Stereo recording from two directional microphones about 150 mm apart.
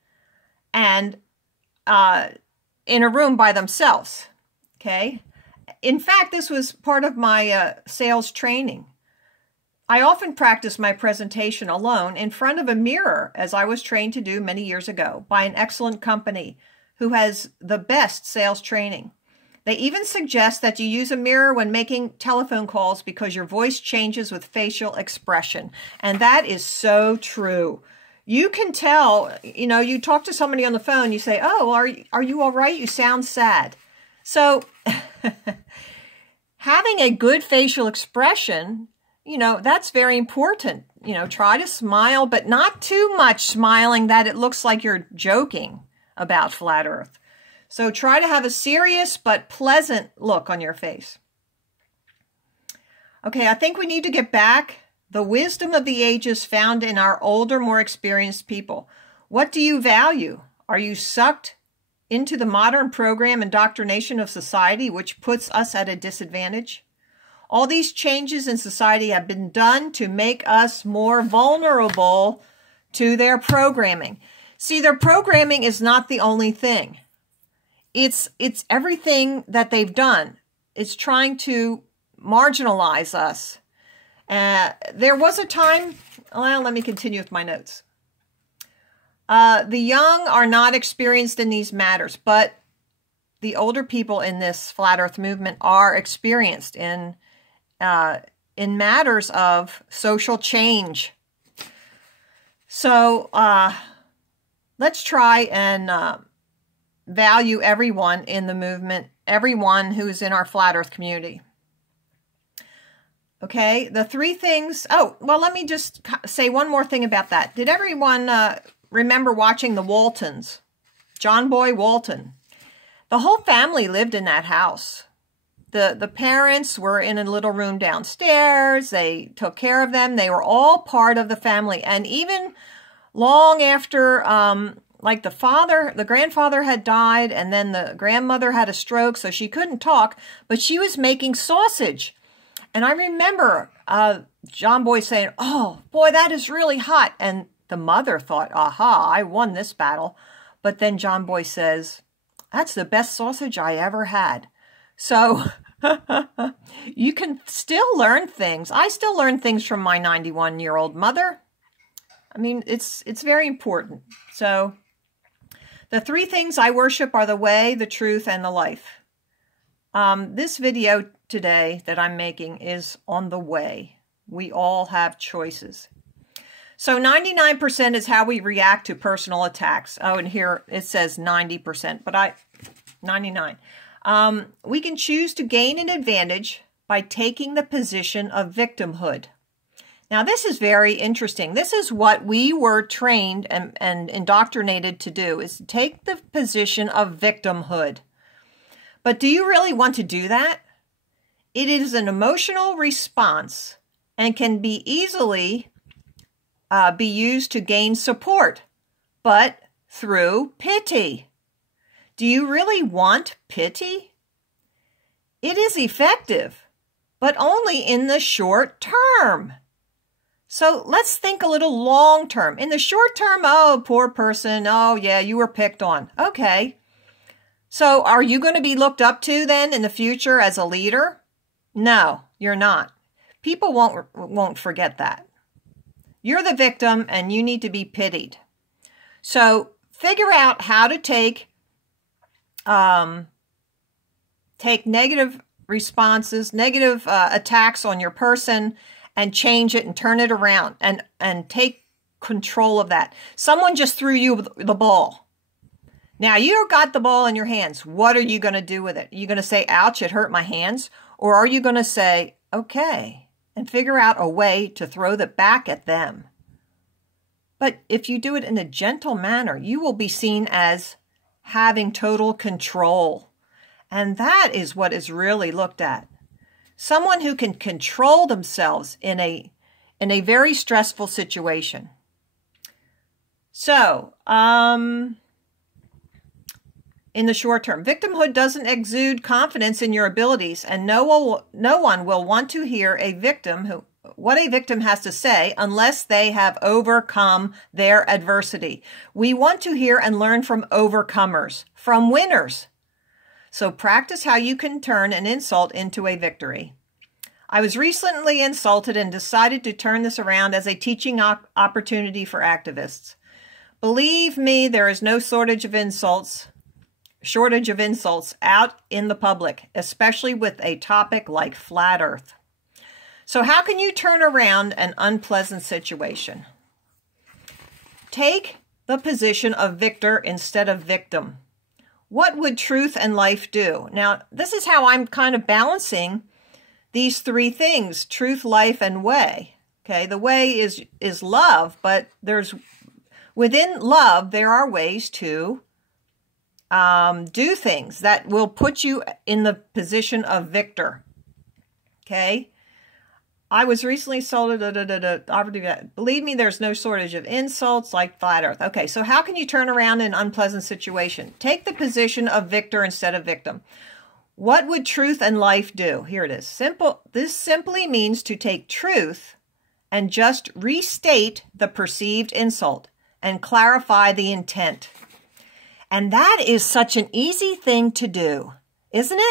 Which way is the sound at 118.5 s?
40° right (ahead or behind).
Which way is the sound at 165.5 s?
40° right (ahead or behind).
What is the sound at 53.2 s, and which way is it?
Speech, 45° right (ahead or behind).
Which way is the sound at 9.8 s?
50° right (ahead or behind).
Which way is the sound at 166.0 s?
45° right (ahead or behind).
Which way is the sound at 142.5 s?
35° right (ahead or behind).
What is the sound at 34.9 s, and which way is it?
Cough, 40° right (ahead or behind).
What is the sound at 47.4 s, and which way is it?
Speech, 45° right (ahead or behind).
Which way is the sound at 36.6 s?
45° right (ahead or behind).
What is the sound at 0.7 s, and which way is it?
Speech, 45° right (ahead or behind).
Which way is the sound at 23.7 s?
50° right (ahead or behind).